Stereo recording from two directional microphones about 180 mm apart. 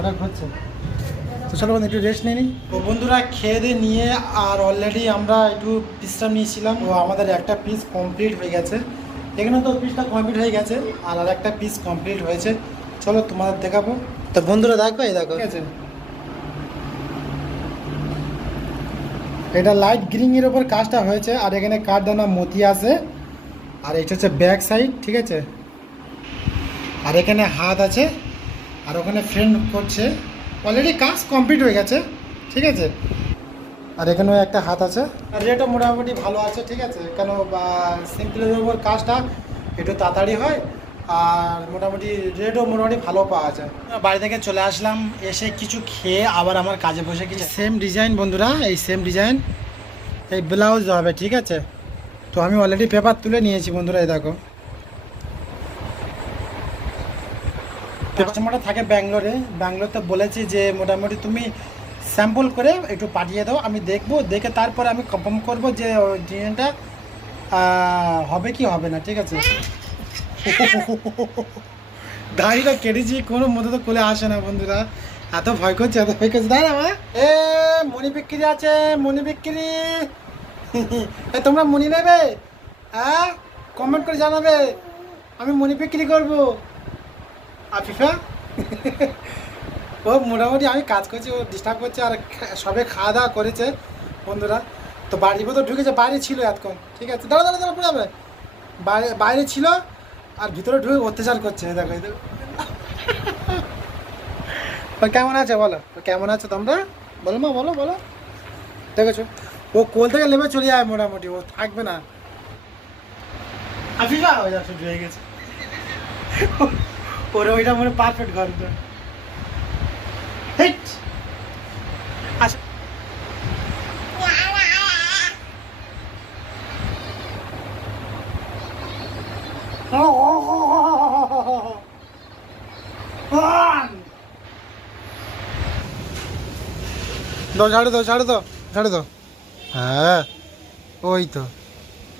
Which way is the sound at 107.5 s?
10° right (ahead or behind).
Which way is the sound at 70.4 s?
5° left (ahead or behind).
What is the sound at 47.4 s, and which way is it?
A woman's voice, 5° left (ahead or behind).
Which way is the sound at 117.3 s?
5° right (ahead or behind).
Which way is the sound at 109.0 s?
10° left (ahead or behind).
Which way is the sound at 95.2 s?
Centre (ahead or behind).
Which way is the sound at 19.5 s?
15° left (ahead or behind).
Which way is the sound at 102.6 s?
Centre (ahead or behind).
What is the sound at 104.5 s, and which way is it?
Speech, 5° left (ahead or behind).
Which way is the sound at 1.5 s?
20° left (ahead or behind).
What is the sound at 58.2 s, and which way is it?
A woman's voice, 5° left (ahead or behind).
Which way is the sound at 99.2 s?
Centre (ahead or behind).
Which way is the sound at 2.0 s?
10° left (ahead or behind).